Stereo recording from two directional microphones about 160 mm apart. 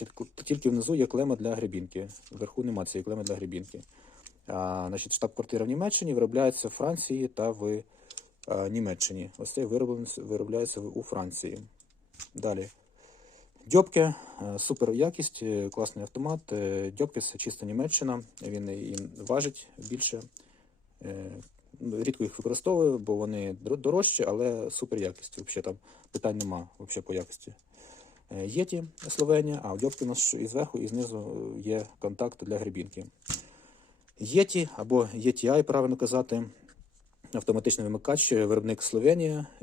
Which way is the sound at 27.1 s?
15° right (ahead or behind).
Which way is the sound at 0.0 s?
10° right (ahead or behind).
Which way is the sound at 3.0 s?
35° right (ahead or behind).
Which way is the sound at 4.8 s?
10° right (ahead or behind).